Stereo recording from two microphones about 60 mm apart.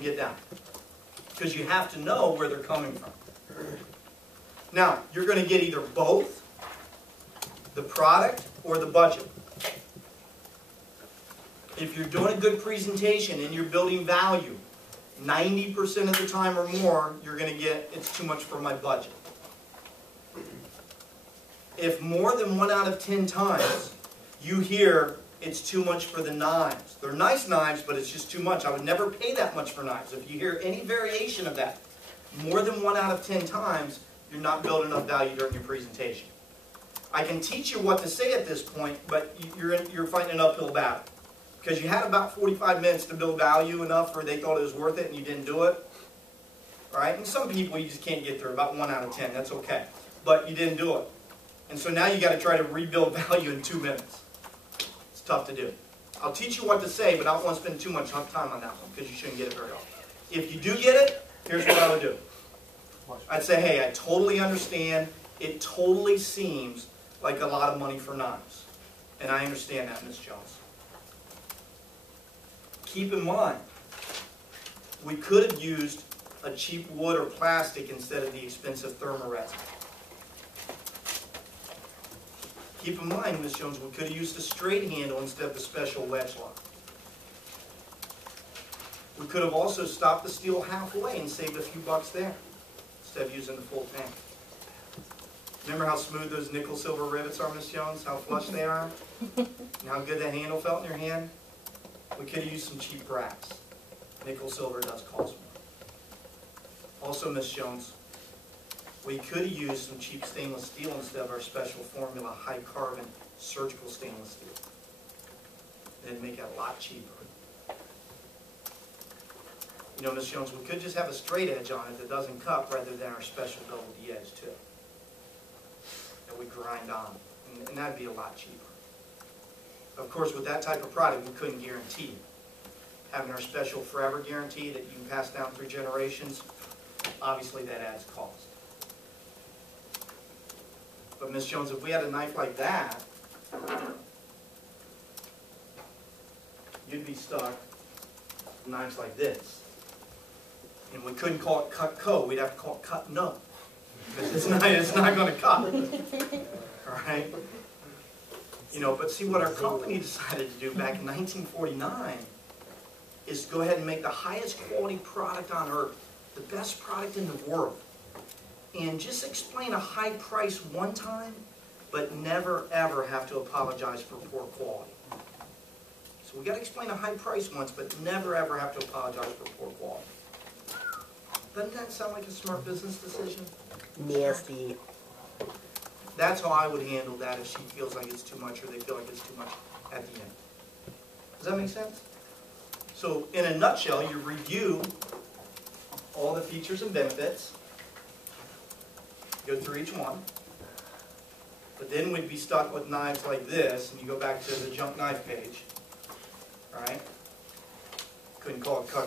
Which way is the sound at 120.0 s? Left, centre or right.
Centre.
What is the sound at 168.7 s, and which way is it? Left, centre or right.
Speech, centre.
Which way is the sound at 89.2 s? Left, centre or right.
Centre.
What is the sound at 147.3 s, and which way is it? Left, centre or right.
Speech, centre.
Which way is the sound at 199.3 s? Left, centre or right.
Centre.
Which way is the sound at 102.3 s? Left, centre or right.
Centre.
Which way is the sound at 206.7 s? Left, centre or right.
Centre.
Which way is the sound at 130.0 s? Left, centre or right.
Centre.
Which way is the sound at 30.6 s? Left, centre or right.
Centre.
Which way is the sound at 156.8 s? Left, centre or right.
Centre.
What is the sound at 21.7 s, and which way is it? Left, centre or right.
Speech, centre.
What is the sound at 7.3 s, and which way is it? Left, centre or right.
Speech, centre.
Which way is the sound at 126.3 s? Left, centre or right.
Centre.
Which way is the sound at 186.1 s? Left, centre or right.
Centre.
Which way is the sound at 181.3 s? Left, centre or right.
Centre.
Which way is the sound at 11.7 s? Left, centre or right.
Centre.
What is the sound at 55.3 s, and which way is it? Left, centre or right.
Speech, centre.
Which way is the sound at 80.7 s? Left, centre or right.
Right.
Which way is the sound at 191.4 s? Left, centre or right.
Centre.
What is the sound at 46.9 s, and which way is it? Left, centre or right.
Speech, centre.